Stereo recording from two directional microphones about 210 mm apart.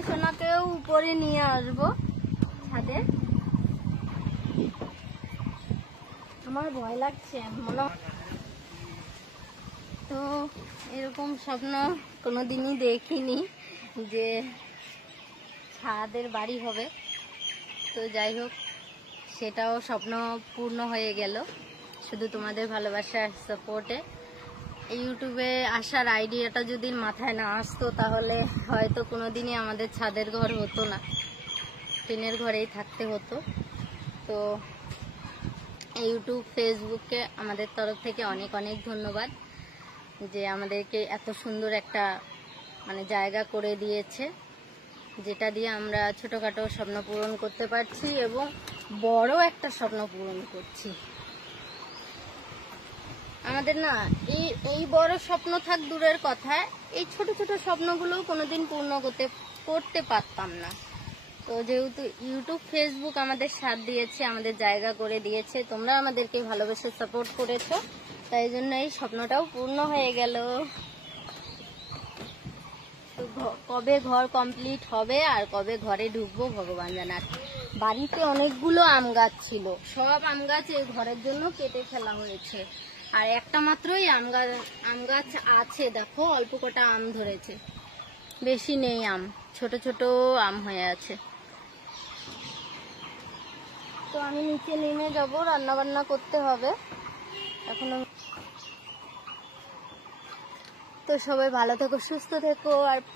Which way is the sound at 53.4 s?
5° right (ahead or behind).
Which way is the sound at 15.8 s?
5° right (ahead or behind).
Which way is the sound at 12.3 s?
15° right (ahead or behind).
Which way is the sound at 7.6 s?
10° left (ahead or behind).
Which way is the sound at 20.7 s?
5° right (ahead or behind).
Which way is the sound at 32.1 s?
Centre (ahead or behind).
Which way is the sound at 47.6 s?
15° right (ahead or behind).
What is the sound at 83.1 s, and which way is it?
Speech, 50° right (ahead or behind).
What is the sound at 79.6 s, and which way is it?
Speech, 45° right (ahead or behind).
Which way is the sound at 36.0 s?
Centre (ahead or behind).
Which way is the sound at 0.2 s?
Centre (ahead or behind).